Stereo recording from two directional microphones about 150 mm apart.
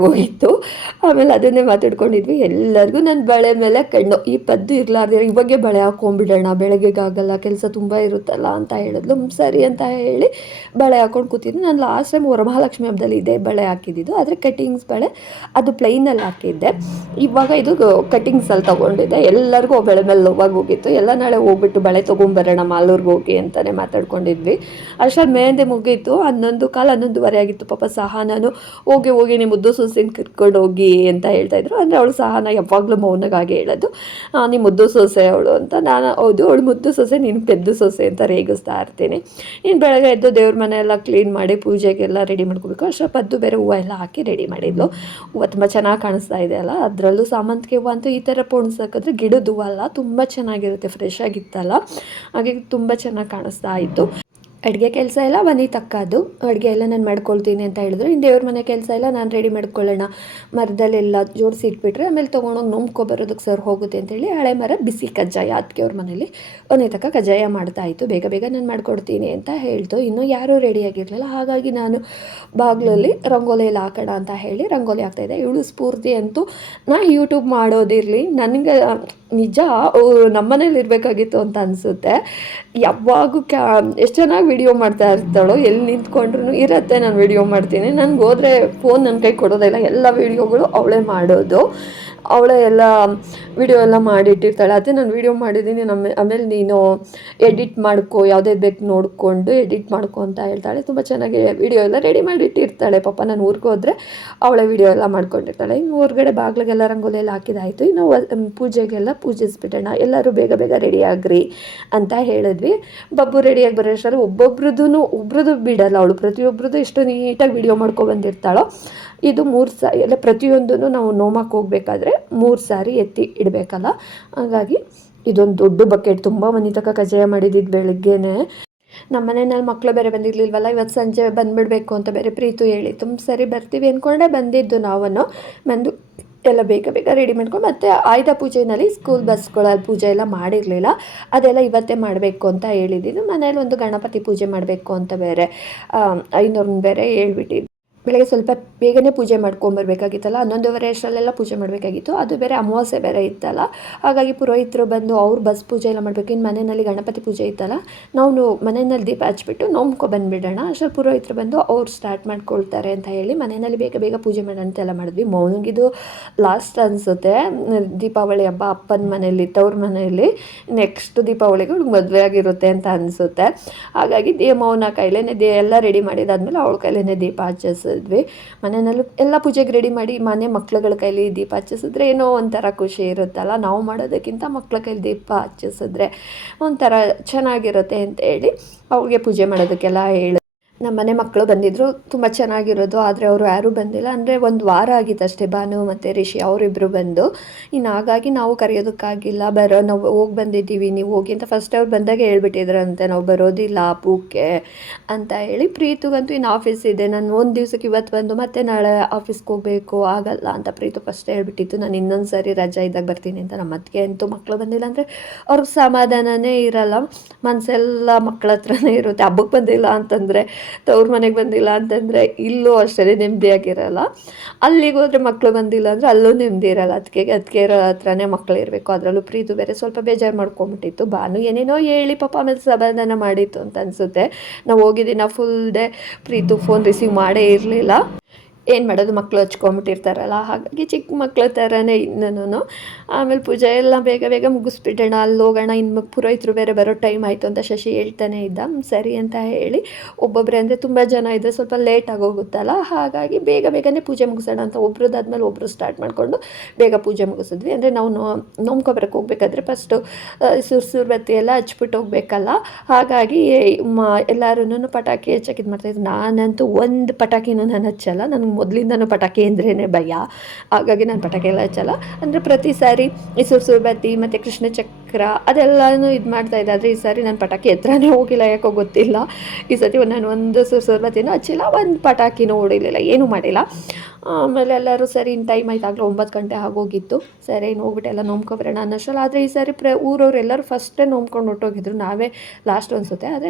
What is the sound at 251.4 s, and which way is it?
A woman's voice, 45° right (ahead or behind).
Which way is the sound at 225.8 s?
45° right (ahead or behind).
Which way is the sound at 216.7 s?
45° right (ahead or behind).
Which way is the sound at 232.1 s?
45° right (ahead or behind).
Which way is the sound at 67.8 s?
40° right (ahead or behind).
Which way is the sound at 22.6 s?
35° right (ahead or behind).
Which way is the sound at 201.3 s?
45° right (ahead or behind).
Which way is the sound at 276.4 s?
45° right (ahead or behind).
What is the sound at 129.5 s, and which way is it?
A woman's voice, 40° right (ahead or behind).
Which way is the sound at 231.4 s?
10° left (ahead or behind).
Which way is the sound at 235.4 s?
45° right (ahead or behind).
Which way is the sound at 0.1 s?
35° right (ahead or behind).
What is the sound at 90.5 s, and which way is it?
A woman's voice, 20° right (ahead or behind).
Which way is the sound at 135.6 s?
45° right (ahead or behind).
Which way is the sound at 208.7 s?
40° right (ahead or behind).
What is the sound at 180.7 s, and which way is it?
A woman's voice, 40° right (ahead or behind).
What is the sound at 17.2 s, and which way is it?
A woman's voice, 30° right (ahead or behind).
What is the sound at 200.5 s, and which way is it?
A woman's voice, 10° left (ahead or behind).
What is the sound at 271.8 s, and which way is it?
A woman's voice, 55° right (ahead or behind).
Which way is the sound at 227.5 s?
10° left (ahead or behind).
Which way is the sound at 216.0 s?
15° left (ahead or behind).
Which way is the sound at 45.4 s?
35° right (ahead or behind).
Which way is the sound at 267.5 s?
45° right (ahead or behind).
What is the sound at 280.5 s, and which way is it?
A woman's voice, 45° right (ahead or behind).